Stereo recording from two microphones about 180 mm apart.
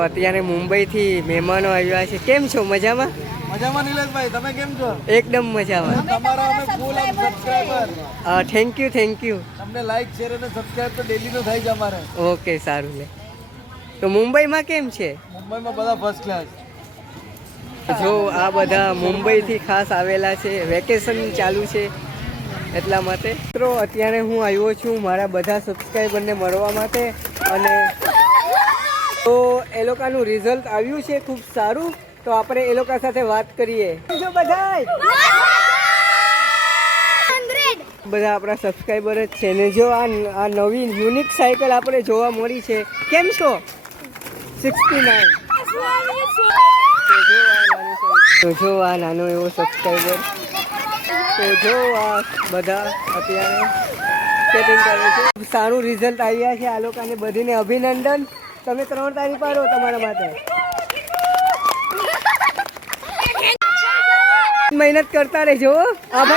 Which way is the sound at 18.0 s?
5° right (ahead or behind).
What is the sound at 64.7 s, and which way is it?
Speech, 5° right (ahead or behind).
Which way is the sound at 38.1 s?
5° right (ahead or behind).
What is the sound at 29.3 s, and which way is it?
Speech, 10° right (ahead or behind).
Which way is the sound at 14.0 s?
Centre (ahead or behind).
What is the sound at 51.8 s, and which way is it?
Speech, centre (ahead or behind).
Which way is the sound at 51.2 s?
45° right (ahead or behind).